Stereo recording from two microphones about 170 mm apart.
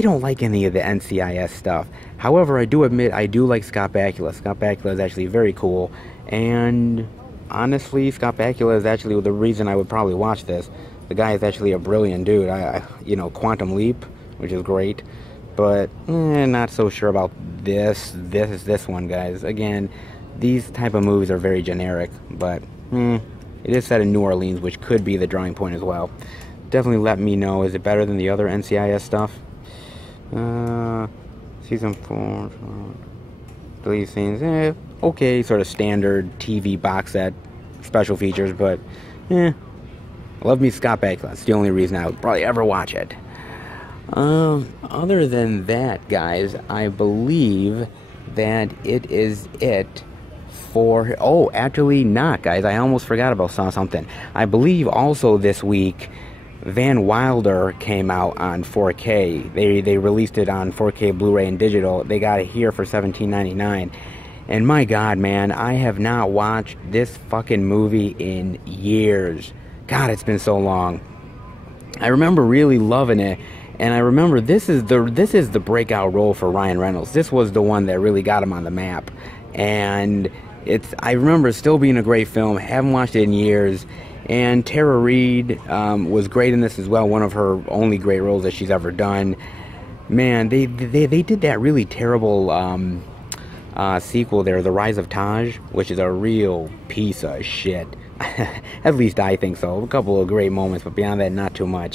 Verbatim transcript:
I don't like any of the N C I S stuff. However, I do admit I do like Scott Bakula. Scott Bakula is actually very cool, and honestly, Scott Bakula is actually the reason I would probably watch this. The guy is actually a brilliant dude. I, I you know, Quantum Leap, which is great, but eh, not so sure about this. This is this one, guys. Again, these type of movies are very generic, but eh, it is set in New Orleans, which could be the drawing point as well. Definitely let me know. Is it better than the other N C I S stuff? Uh, season four, deleted scenes. Eh, okay, sort of standard T V box set special features, but eh. Love me Scott Bakula. That's the only reason I would probably ever watch it. Um, other than that, guys, I believe that it is it for... Oh, actually not, guys. I almost forgot about saw something. I believe also this week, Van Wilder came out on four K. They they released it on four K Blu-ray and digital. They got it here for seventeen ninety-nine. And my God, man, I have not watched this fucking movie in years. God, it's been so long. I remember really loving it, and I remember this is the this is the breakout role for Ryan Reynolds. This was the one that really got him on the map, and it's I remember it still being a great film. Haven't watched it in years. And Tara Reid um, was great in this as well. One of her only great roles that she's ever done. Man, they they they did that really terrible um, uh, sequel there, The Rise of Taj, which is a real piece of shit. At least I think so. A couple of great moments, but beyond that, not too much.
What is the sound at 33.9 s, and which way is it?
Speech, 5° left (ahead or behind).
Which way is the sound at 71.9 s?
5° left (ahead or behind).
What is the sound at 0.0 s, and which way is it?
Speech, 5° left (ahead or behind).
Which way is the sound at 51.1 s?
15° left (ahead or behind).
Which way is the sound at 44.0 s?
25° left (ahead or behind).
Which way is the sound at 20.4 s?
5° left (ahead or behind).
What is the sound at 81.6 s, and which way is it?
Speech, centre (ahead or behind).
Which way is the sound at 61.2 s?
10° left (ahead or behind).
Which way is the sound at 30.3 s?
5° left (ahead or behind).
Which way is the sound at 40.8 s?
Centre (ahead or behind).